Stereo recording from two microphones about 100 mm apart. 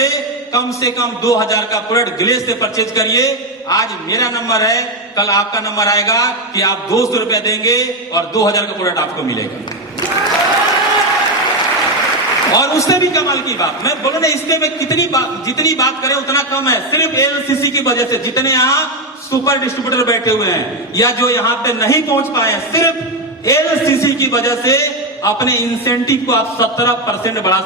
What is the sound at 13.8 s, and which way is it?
A man's voice, 35° left (ahead or behind).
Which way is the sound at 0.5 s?
35° left (ahead or behind).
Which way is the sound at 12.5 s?
35° left (ahead or behind).